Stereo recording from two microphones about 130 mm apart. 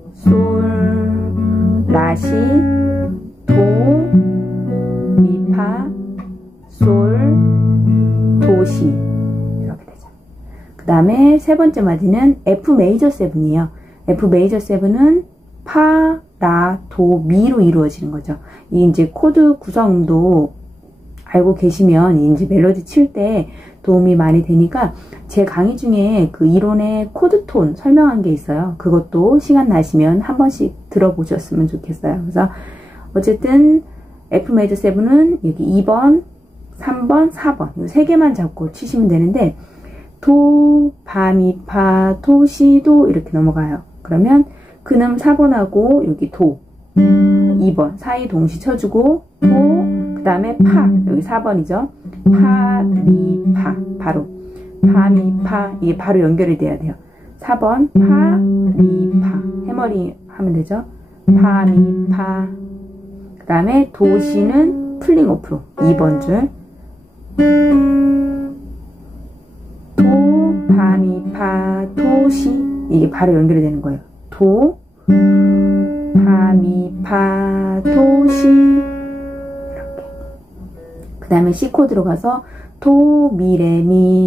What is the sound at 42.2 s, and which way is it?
Speech, centre (ahead or behind).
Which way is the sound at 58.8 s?
Centre (ahead or behind).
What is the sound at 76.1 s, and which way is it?
Music, 10° right (ahead or behind).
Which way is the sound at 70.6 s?
10° right (ahead or behind).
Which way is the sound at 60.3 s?
10° right (ahead or behind).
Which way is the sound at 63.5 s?
10° right (ahead or behind).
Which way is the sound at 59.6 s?
5° right (ahead or behind).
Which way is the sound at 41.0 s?
5° right (ahead or behind).